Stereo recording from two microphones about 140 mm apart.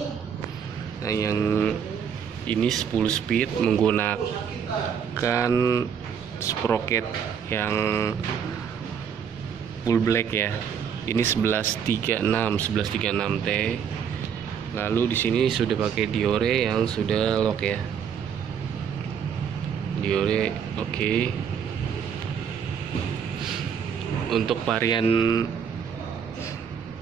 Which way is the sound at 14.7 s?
15° left (ahead or behind).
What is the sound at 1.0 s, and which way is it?
Speech, 25° left (ahead or behind).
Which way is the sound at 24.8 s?
35° left (ahead or behind).